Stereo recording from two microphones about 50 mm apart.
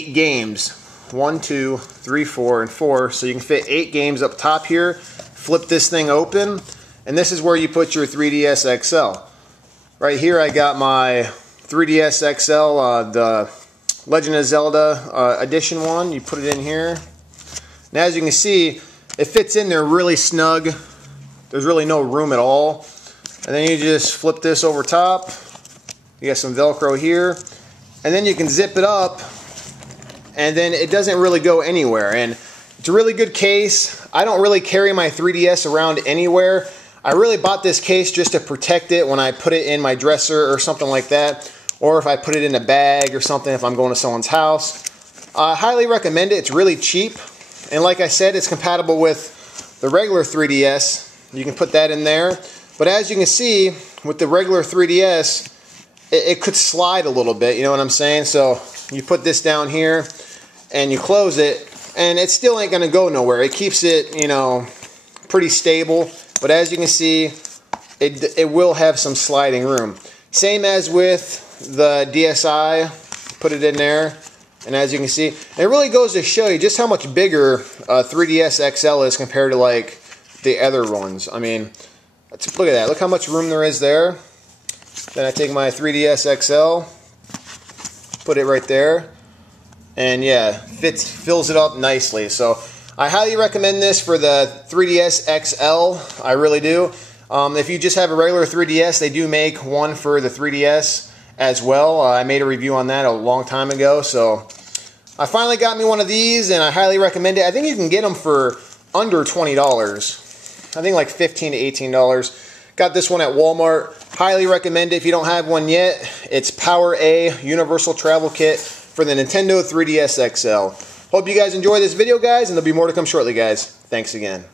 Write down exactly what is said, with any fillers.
games. One, two, three, four, and four. So you can fit eight games up top here. Flip this thing open, and this is where you put your three D S X L. Right here I got my three D S X L, uh, the Legend of Zelda uh, edition one. You put it in here. Now as you can see, it fits in there really snug. There's really no room at all. And then you just flip this over top. You got some Velcro here. And then you can zip it up, and then it doesn't really go anywhere. And it's a really good case. I don't really carry my three D S around anywhere. I really bought this case just to protect it when I put it in my dresser or something like that, or if I put it in a bag or something if I'm going to someone's house. I highly recommend it. It's really cheap, and like I said, it's compatible with the regular three D S. You can put that in there, but as you can see with the regular three D S, it, it could slide a little bit, you know what I'm saying? So you put this down here and you close it, and it still ain't gonna go nowhere. It keeps it, you know, pretty stable, but as you can see, it, it will have some sliding room. Same as with the D S i, put it in there, and as you can see, it really goes to show you just how much bigger uh, three D S X L is compared to like the other ones. I mean, let's look at that. Look how much room there is there. Then I take my three D S X L, put it right there, and yeah, fits, fills it up nicely. So I highly recommend this for the three D S X L. I really do. Um, if you just have a regular three D S, they do make one for the three D S as well. Uh, I made a review on that a long time ago. So I finally got me one of these, and I highly recommend it. I think you can get them for under twenty dollars. I think like fifteen to eighteen dollars. Got this one at Walmart. Highly recommend it if you don't have one yet. It's PowerA Universal Travel Kit for the Nintendo three D S X L. Hope you guys enjoy this video, guys, and there'll be more to come shortly, guys. Thanks again.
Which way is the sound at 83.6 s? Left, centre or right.
Centre.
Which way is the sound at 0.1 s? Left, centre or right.
Centre.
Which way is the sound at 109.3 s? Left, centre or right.
Right.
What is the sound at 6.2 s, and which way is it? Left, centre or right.
Speech, centre.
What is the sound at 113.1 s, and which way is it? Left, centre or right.
Speech, centre.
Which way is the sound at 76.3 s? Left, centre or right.
Centre.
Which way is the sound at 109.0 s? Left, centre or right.
Centre.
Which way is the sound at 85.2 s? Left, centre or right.
Centre.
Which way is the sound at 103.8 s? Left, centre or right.
Centre.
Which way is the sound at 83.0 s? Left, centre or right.
Centre.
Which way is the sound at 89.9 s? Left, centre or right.
Centre.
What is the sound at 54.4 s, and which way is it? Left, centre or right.
A man's voice, centre.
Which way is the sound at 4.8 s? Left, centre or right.
Centre.